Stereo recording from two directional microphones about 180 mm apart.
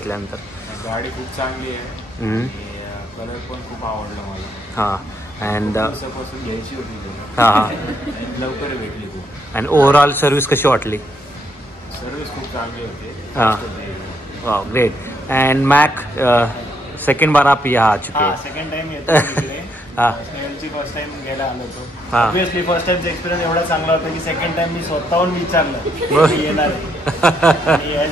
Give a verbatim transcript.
गाडी खूप चांगली आहे, कलर पण खूप आवडला मला. हां अँड दिवसापासून घ्यायची होती. हां लवकर भेटली खूप. अँड ओव्हरऑल सर्व्हिस कशी वाटली? सर्व्हिस खूप चांगली होती. हां वाह ग्रेट. अँड मॅक सेकंड बार आप यहाँ आ चुके हैं? सेकंड टाइम येतो इकडे. हां फर्स्ट टाइम गेला आलो होतो. ऑब्वियसली फर्स्ट टाइमचा एक्सपिरियन्स एवढा चांगला होता की सेकंड टाइम मी स्वतःहून विचारलं येणार आहे.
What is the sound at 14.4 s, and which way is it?
A man's voice, 15° left (ahead or behind).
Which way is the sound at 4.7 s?
15° left (ahead or behind).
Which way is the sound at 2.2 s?
15° left (ahead or behind).